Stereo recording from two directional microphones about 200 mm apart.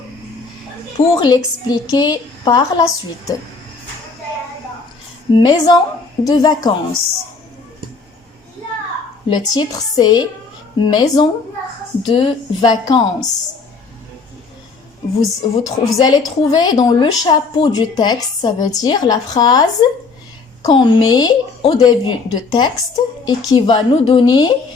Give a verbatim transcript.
pour l'expliquer par la suite. Maison de vacances. Le titre c'est Maison de vacances. Vous, vous, vous allez trouver dans le chapeau du texte, ça veut dire la phrase qu'on met au début du texte et qui va nous donner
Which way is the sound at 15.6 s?
20° left (ahead or behind).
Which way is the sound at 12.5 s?
20° left (ahead or behind).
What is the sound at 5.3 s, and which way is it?
A woman's voice, 20° left (ahead or behind).